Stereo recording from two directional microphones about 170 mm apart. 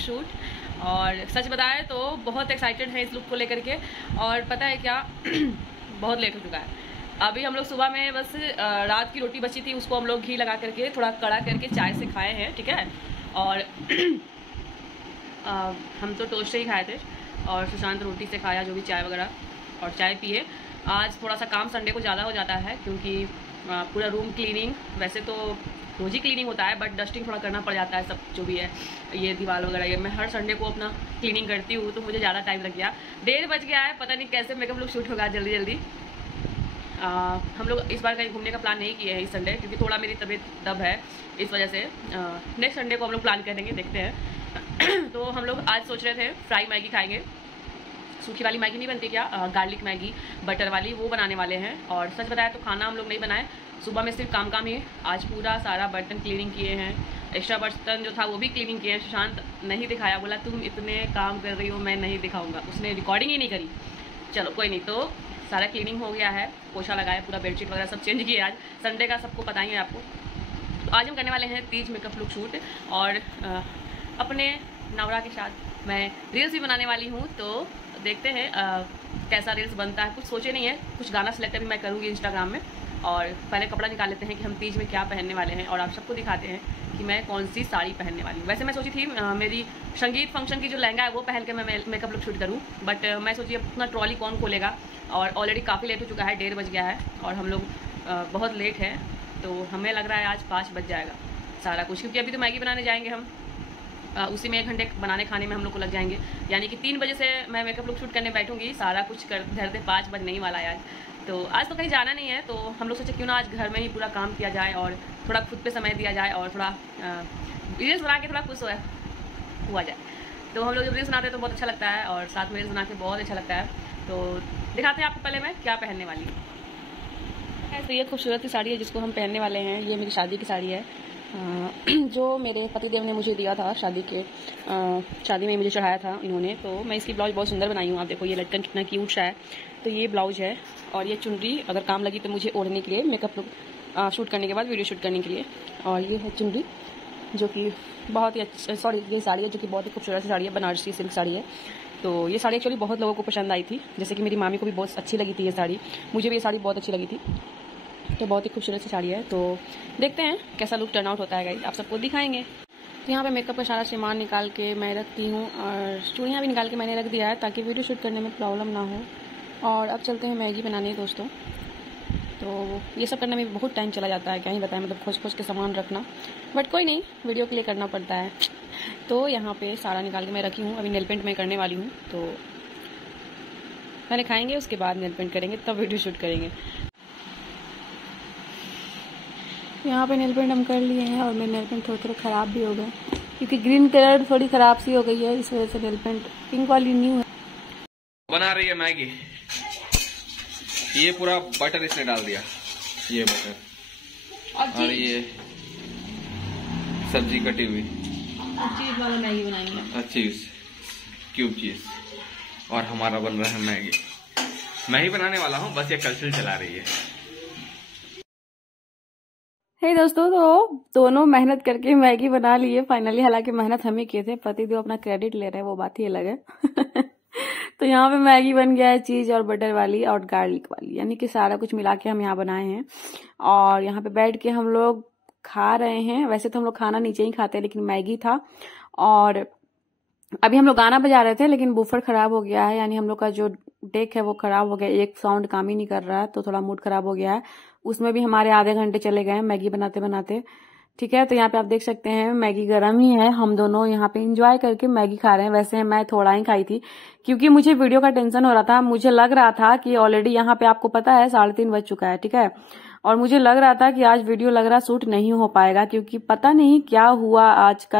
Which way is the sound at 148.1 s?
Centre (ahead or behind).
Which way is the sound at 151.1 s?
20° right (ahead or behind).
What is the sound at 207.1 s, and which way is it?
A man's voice, 15° right (ahead or behind).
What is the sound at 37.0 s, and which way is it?
A woman's voice, 5° right (ahead or behind).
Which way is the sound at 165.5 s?
5° right (ahead or behind).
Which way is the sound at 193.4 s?
10° right (ahead or behind).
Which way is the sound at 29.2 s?
5° right (ahead or behind).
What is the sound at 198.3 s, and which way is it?
A man's voice, 5° right (ahead or behind).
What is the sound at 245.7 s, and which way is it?
A woman's voice, 5° right (ahead or behind).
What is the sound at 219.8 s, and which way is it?
A woman's voice, 5° left (ahead or behind).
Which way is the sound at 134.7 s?
20° right (ahead or behind).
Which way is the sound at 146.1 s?
20° right (ahead or behind).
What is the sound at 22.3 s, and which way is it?
A woman's voice, 5° right (ahead or behind).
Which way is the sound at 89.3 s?
10° right (ahead or behind).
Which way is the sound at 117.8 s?
5° right (ahead or behind).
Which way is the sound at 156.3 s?
15° right (ahead or behind).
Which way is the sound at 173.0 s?
15° right (ahead or behind).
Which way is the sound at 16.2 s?
10° right (ahead or behind).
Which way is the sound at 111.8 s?
5° right (ahead or behind).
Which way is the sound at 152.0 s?
5° right (ahead or behind).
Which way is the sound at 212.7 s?
5° right (ahead or behind).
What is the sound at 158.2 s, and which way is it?
Speech, 35° right (ahead or behind).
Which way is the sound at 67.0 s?
Centre (ahead or behind).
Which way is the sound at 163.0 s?
15° right (ahead or behind).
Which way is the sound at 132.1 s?
25° right (ahead or behind).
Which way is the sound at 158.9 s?
15° right (ahead or behind).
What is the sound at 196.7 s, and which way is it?
Speech, 10° right (ahead or behind).